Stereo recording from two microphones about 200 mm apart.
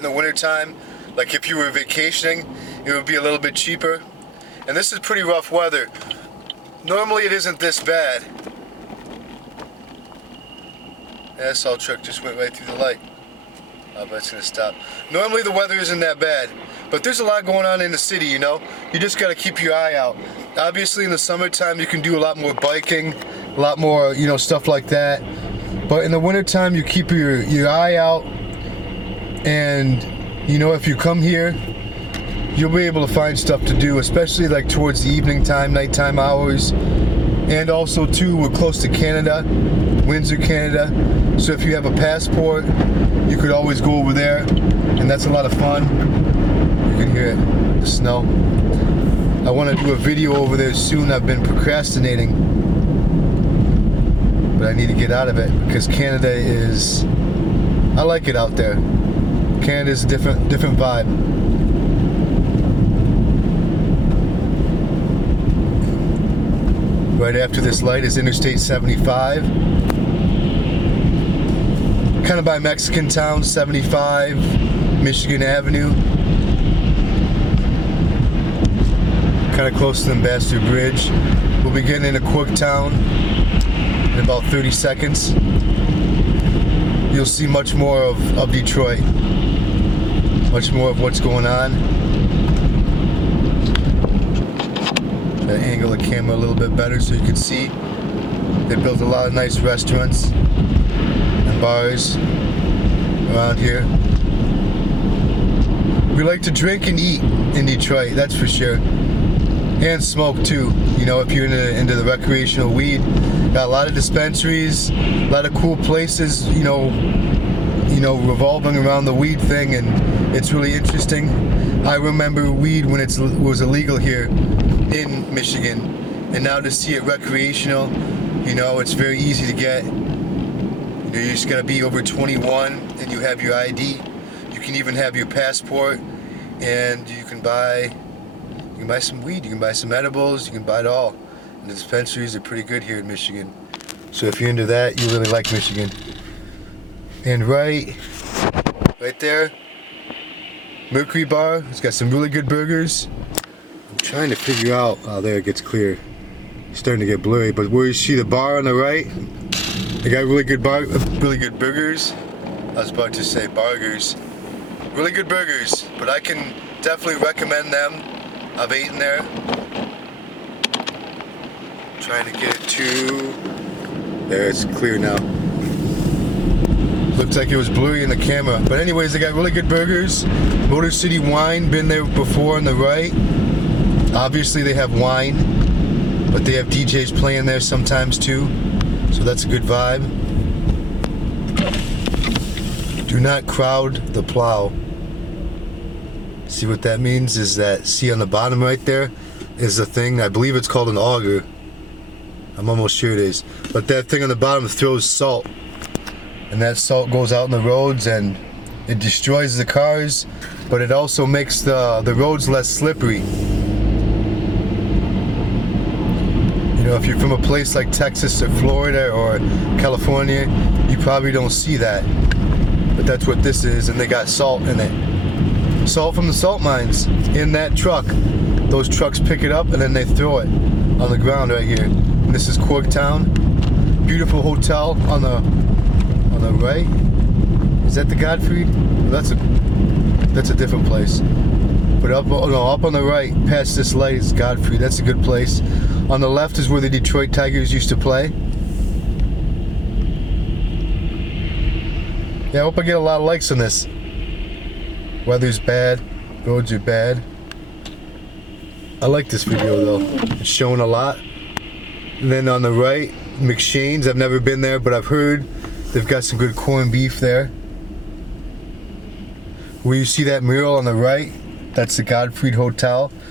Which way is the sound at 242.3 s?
15° right (ahead or behind).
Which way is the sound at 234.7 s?
15° right (ahead or behind).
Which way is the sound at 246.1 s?
15° right (ahead or behind).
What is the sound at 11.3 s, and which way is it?
Speech, 10° right (ahead or behind).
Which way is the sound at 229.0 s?
10° right (ahead or behind).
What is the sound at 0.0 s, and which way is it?
Speech, 15° right (ahead or behind).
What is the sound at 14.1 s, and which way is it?
Speech, 5° right (ahead or behind).